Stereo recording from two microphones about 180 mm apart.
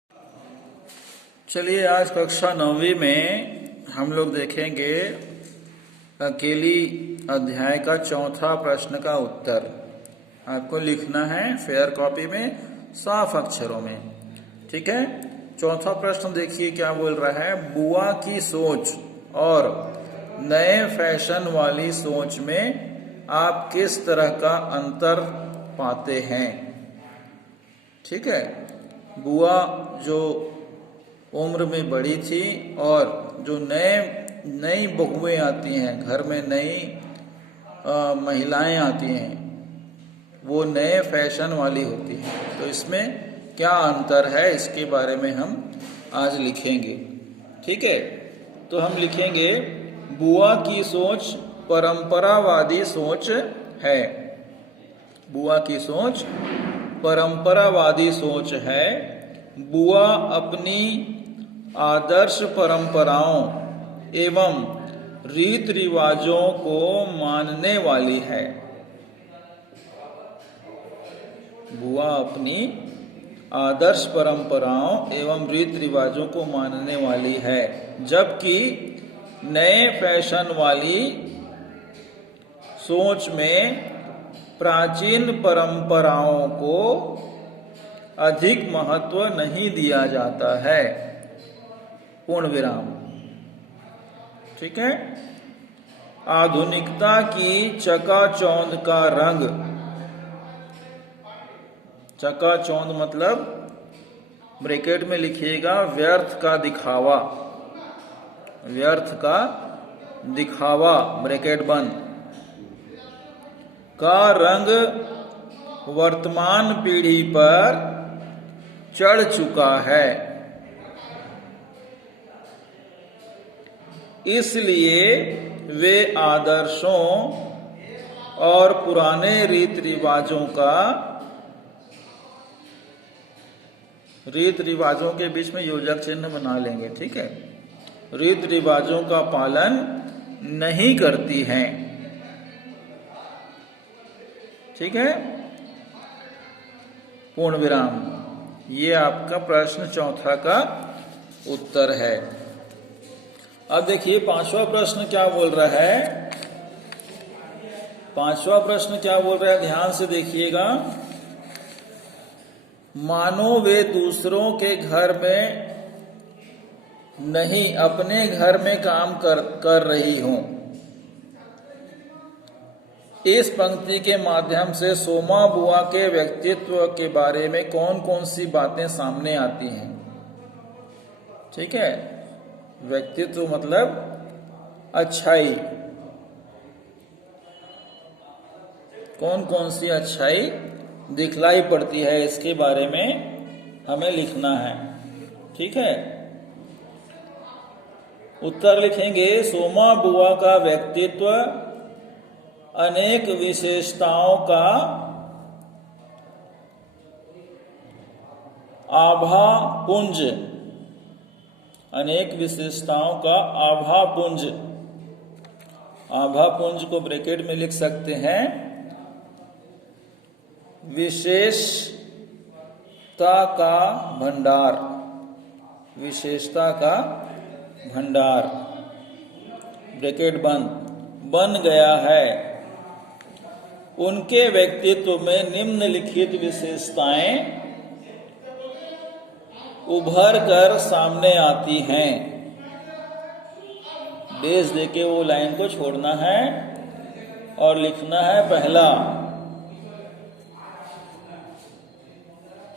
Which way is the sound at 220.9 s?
20° left (ahead or behind).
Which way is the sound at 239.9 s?
30° left (ahead or behind).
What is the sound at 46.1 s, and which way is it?
A man's voice, 25° left (ahead or behind).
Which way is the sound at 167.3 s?
20° left (ahead or behind).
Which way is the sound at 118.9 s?
15° left (ahead or behind).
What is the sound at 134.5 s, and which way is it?
A man's voice, 15° left (ahead or behind).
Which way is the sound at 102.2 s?
20° left (ahead or behind).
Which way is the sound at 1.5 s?
15° left (ahead or behind).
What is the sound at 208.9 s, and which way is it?
A man's voice, 25° left (ahead or behind).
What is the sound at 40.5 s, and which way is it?
Mantra, 20° left (ahead or behind).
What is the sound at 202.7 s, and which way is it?
Speech, 30° left (ahead or behind).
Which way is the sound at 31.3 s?
20° left (ahead or behind).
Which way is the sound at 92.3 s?
15° left (ahead or behind).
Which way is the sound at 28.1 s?
20° left (ahead or behind).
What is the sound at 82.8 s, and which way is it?
A man's voice, 25° left (ahead or behind).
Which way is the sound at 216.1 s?
30° left (ahead or behind).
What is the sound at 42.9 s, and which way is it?
A man's voice, 20° left (ahead or behind).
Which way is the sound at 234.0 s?
30° left (ahead or behind).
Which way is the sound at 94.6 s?
20° left (ahead or behind).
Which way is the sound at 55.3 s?
15° left (ahead or behind).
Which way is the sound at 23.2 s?
15° left (ahead or behind).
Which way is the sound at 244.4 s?
25° left (ahead or behind).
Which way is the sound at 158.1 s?
25° left (ahead or behind).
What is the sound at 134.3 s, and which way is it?
Mantra, 25° left (ahead or behind).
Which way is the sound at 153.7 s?
25° left (ahead or behind).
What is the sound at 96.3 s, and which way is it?
Mantra, 20° left (ahead or behind).